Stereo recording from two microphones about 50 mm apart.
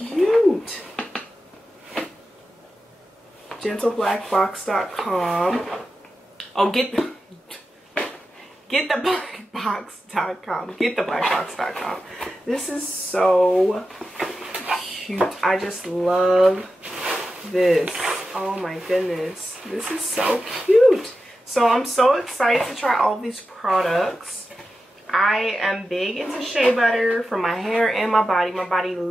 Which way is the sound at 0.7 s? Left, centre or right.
Centre.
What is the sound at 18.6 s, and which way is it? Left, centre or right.
Speech, centre.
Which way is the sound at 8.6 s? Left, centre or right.
Centre.